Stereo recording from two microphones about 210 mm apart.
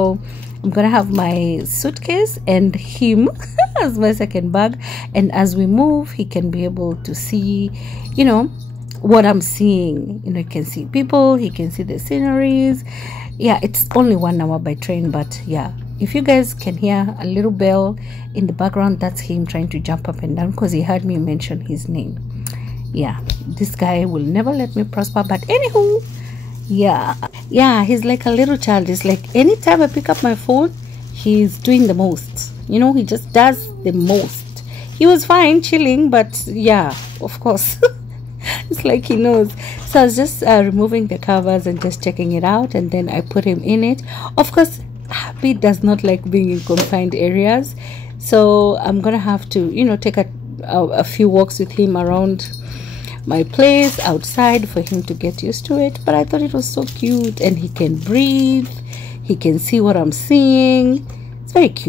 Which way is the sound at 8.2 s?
5° right (ahead or behind).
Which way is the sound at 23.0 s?
Centre (ahead or behind).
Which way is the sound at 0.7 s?
Centre (ahead or behind).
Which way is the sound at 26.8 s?
5° left (ahead or behind).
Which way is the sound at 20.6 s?
Centre (ahead or behind).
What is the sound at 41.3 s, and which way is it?
Speech, 10° left (ahead or behind).